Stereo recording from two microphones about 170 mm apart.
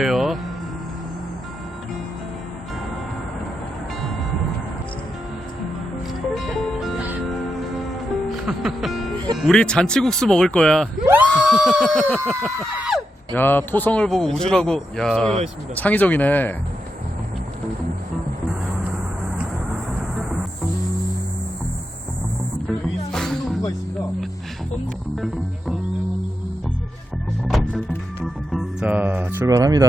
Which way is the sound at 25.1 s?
Centre (ahead or behind).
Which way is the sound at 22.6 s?
5° left (ahead or behind).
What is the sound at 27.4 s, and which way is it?
Music, 5° left (ahead or behind).